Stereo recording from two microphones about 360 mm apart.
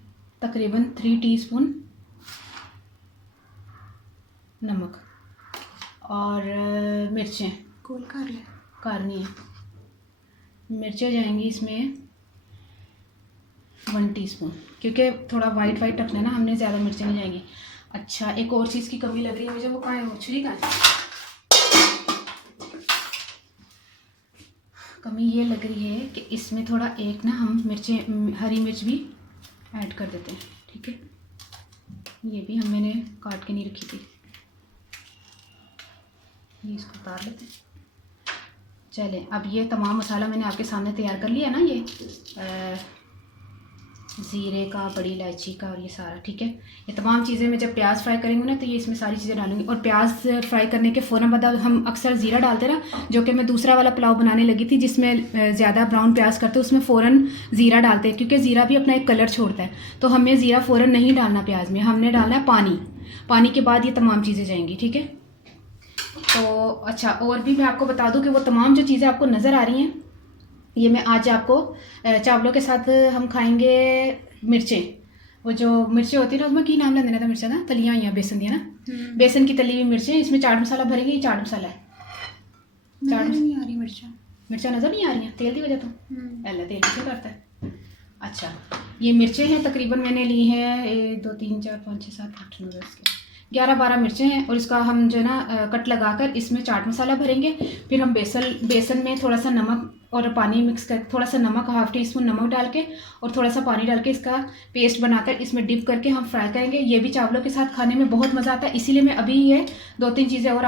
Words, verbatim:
तकरीबन three teaspoon नमक और मिर्चें कोल कर ले करनी है। मिर्चें जाएंगी इसमें वन टीस्पून, क्योंकि थोड़ा वाइट वाइट रखना है ना हमने, ज़्यादा मिर्चें नहीं जाएंगी। अच्छा, एक और चीज़ की कमी लग रही है मुझे, वो कहाँ है? वो छुरी कहाँ है? कमी ये लग रही है कि इसमें थोड़ा एक ना हम मिर्चें हरी मिर्च भी ऐड कर देते हैं। ठीक है, ये भी हम मैंने काट के नहीं रखी थी, ये इसको उतार लेते हैं। चलें, अब ये तमाम मसाला मैंने आपके सामने तैयार कर लिया ना, ये ज़ीरे का, बड़ी इलायची का और ये सारा। ठीक है, ये तमाम चीज़ें मैं जब प्याज फ्राई करेंगे ना तो ये इसमें सारी चीज़ें डालूंगी। और प्याज फ्राई करने के फ़ौरन बाद हम अक्सर ज़ीरा डालते ना, जो कि मैं दूसरा वाला पुलाव बनाने लगी थी जिसमें ज़्यादा ब्राउन प्याज करते, उसमें फ़ौरन ज़ीरा डालते हैं, क्योंकि ज़ीरा भी अपना एक कलर छोड़ता है। तो हमें ज़ीरा फ़ौरन नहीं डालना प्याज में, हमने डालना है पानी। पानी के बाद ये तमाम चीज़ें जाएंगी। ठीक है, तो अच्छा, और भी मैं आपको बता दूं कि वो तमाम जो चीज़ें आपको नज़र आ रही हैं, ये मैं आज आपको चावलों के साथ हम खाएंगे मिर्चें। वो जो मिर्चें होती है ना, उसमें की नाम लेना था मिर्चा ना, तलियाँ हुई हैं, बेसन दिया ना, बेसन की तली हुई मिर्चें। इसमें चाट मसाला भरेंगे, ये चाट मसाला है। चाट नहीं आ रही मिर्चा, मिर्चा नज़र नहीं आ रही है तेल की वजह तो, पहले तेल कैसे करता है। अच्छा, ये मिर्चें हैं, तकरीबन मैंने ली हैं एक दो तीन चार पाँच छः सात आठ नौ दस के ग्यारह बारह मिर्चें हैं। और इसका हम जो है ना कट लगाकर इसमें चाट मसाला भरेंगे। फिर हम बेसन बेसन में थोड़ा सा नमक और पानी मिक्स कर, थोड़ा सा नमक, हाफ़ टी स्पून नमक डाल के और थोड़ा सा पानी डाल के इसका पेस्ट बनाकर इसमें डिप करके हम फ्राई करेंगे। ये भी चावलों के साथ खाने में बहुत मज़ा आता है, इसीलिए मैं अभी ये दो तीन चीज़ें और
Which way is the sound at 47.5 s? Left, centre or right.
Centre.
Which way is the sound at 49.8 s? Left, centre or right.
Centre.